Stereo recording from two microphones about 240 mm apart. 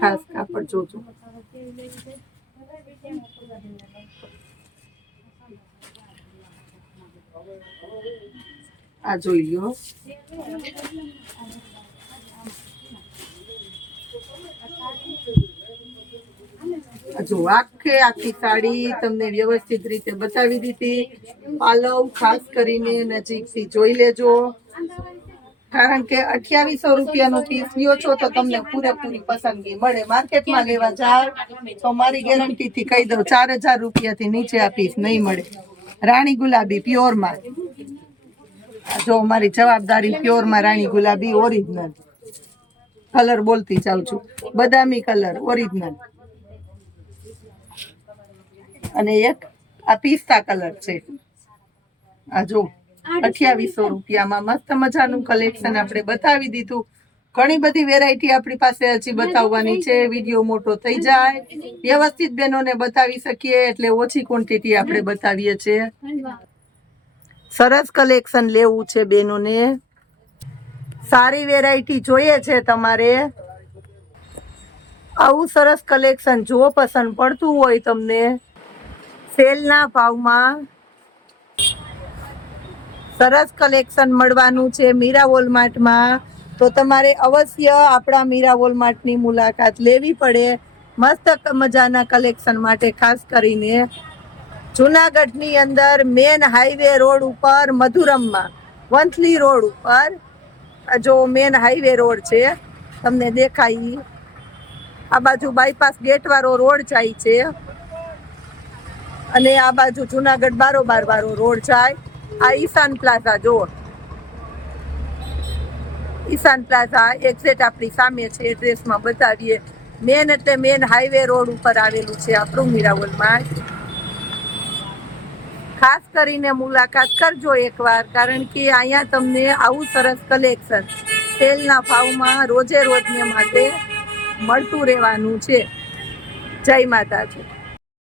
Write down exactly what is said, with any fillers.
ખાસ કાપડ જોજો. આ જોઈ લો. જો આખે આખી સાડી તમને વ્યવસ્થિત રીતે બતાવી દીધી. પાલવ ખાસ કરીને નજીકથી જોઈ લેજો, કારણ કે અઠ્યાવીસો રૂપિયાનો પીસ લ્યો છો તો તમને પૂરેપૂરી પસંદગી મળે. માર્કેટમાં લેવા જાવ તો મારી ગેરંટી થી કહી દઉં ચાર હજાર રૂપિયા થી નીચે આ પીસ નહીં મળે. રાણી ગુલાબી પ્યોર માં જો મારી જવાબદારી, પ્યોર માં રાણી ગુલાબી ઓરિજિનલ કલર બોલતી જાઉં છું, બદામી કલર ઓરિજિનલ. અને એક આ પિસ્તા કલર છે. આ જો અઠ્યાવીસો રૂપિયામાં મસ્ત મજાનું કલેક્શન આપણે બતાવી દીધું. ઘણી બધી વેરાયટી આપણી પાસે હજી બતાવવાની છે. વિડીયો મોટો થઈ જાય, વ્યવસ્થિત બહેનોને બતાવી શકીએ એટલે ઓછી ક્વોન્ટિટી આપણે બતાવીએ છીએ. સરસ કલેક્શન લેવું છે બહેનોને, સારી વેરાયટી જોઈએ છે તમારે. આવું સરસ કલેક્શન જો પસંદ પડતું હોય તમને સેલના ભાવમાં સરસ કલેક્શન મળવાનું છે મીરા વોલમાર્ટમાં, તો તમારે અવશ્ય આપણા મીરા વોલમાર્ટની મુલાકાત લેવી પડે. મસ્ત મજાના કલેક્શન માટે ખાસ કરીને જુનાગઢની અંદર મેન હાઈવે રોડ ઉપર મધુરમમાં વંથલી રોડ ઉપર જો મેન હાઈવે રોડ છે તમને દેખાય. આ બાજુ બાયપાસ ગેટ વાળો રોડ જાય છે અને આ બાજુ જુનાગઢ બારોબાર વાળો રોડ જાય. આ ઈશાન પ્લાઝા જો, ઈશાન પ્લાઝા એક્ઝેક્ટ આપણી સામે છે. એડ્રેસમાં બતાવીએ, મેન એટલે મેન હાઈવે રોડ ઉપર આવેલું છે આપણું મીરા વોલમાર્ટ. ખાસ કરીને મુલાકાત કરજો એકવાર, કારણ કે અહીંયા તમને આવું સરસ કલેક્શન સેલના ભાવમાં રોજે રોજને માટે મળતું રહેવાનું છે. જય માતાજી.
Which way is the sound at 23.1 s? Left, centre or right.
Centre.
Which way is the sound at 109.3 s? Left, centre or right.
Centre.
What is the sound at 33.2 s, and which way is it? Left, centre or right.
Speech, centre.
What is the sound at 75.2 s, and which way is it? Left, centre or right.
Speech, centre.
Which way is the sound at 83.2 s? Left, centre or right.
Centre.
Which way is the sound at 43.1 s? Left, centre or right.
Centre.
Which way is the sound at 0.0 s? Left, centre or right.
Centre.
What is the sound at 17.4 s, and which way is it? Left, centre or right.
Speech, centre.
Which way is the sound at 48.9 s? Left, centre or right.
Centre.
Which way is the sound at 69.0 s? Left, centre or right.
Centre.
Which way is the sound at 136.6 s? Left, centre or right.
Centre.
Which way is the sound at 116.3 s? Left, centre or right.
Centre.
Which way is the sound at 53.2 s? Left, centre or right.
Centre.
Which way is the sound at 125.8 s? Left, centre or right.
Centre.